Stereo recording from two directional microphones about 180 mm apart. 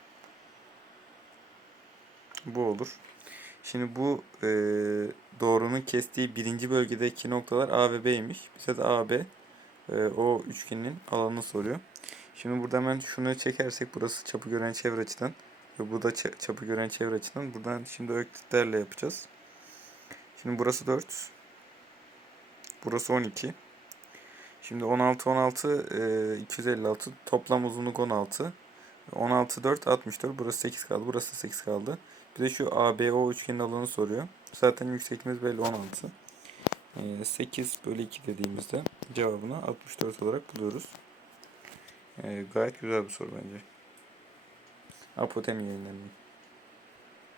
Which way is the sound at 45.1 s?
25° right (ahead or behind).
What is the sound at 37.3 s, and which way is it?
Speech, 25° right (ahead or behind).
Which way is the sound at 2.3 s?
15° right (ahead or behind).